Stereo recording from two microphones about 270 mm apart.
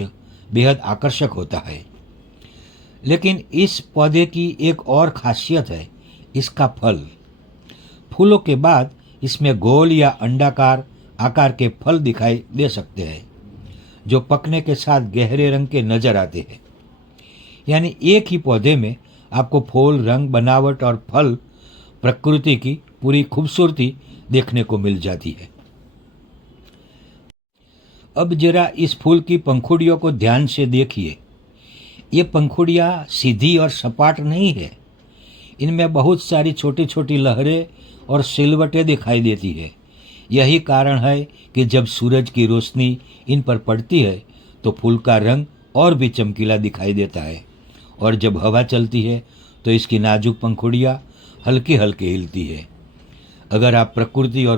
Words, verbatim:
बेहद आकर्षक होता है। लेकिन इस पौधे की एक और खासियत है, इसका फल। फूलों के बाद इसमें गोल या अंडाकार आकार के फल दिखाई दे सकते हैं, जो पकने के साथ गहरे रंग के नजर आते हैं। यानी एक ही पौधे में आपको फूल, रंग, बनावट और फल, प्रकृति की पूरी खूबसूरती देखने को मिल जाती है। अब जरा इस फूल की पंखुड़ियों को ध्यान से देखिए। ये पंखुड़ियाँ सीधी और सपाट नहीं है, इनमें बहुत सारी छोटी छोटी लहरें और सिलवटें दिखाई देती है। यही कारण है कि जब सूरज की रोशनी इन पर पड़ती है तो फूल का रंग और भी चमकीला दिखाई देता है, और जब हवा चलती है तो इसकी नाजुक पंखुड़ियाँ हल्की हल्की हिलती है। अगर आप प्रकृति और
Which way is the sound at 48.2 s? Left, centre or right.
Right.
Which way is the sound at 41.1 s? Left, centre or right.
Right.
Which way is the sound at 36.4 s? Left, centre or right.
Right.